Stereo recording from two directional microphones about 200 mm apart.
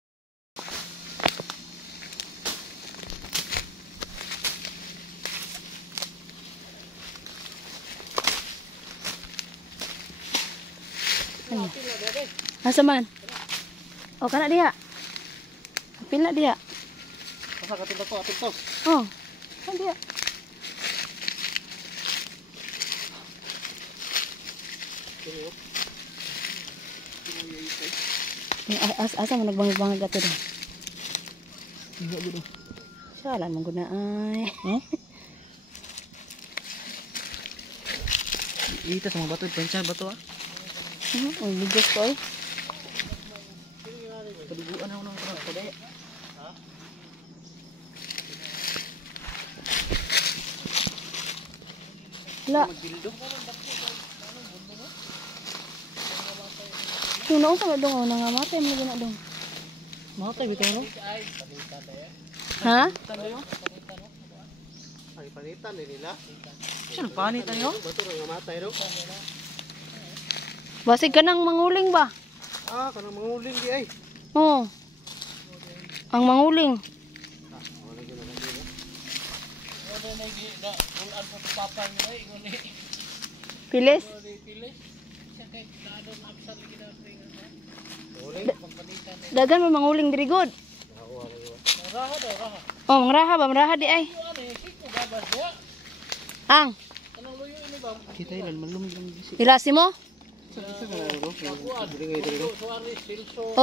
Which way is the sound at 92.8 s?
Centre (ahead or behind).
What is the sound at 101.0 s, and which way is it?
Speech, 40° left (ahead or behind).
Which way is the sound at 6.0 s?
15° right (ahead or behind).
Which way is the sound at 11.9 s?
50° left (ahead or behind).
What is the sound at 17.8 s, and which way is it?
Speech, 45° left (ahead or behind).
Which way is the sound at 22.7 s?
45° left (ahead or behind).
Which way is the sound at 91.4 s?
30° left (ahead or behind).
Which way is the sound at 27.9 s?
45° left (ahead or behind).